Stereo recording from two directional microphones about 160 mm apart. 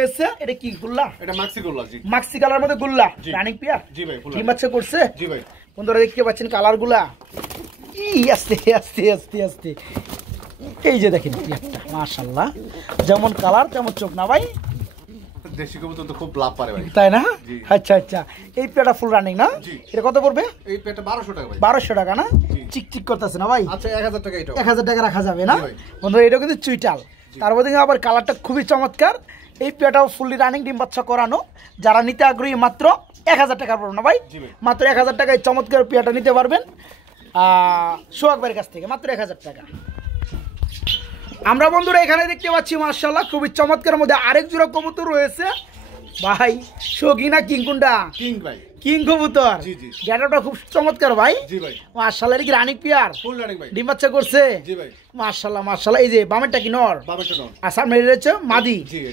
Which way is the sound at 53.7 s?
25° right (ahead or behind).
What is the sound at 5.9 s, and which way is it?
Speech, 15° right (ahead or behind).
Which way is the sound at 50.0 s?
15° right (ahead or behind).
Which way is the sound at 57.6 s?
20° right (ahead or behind).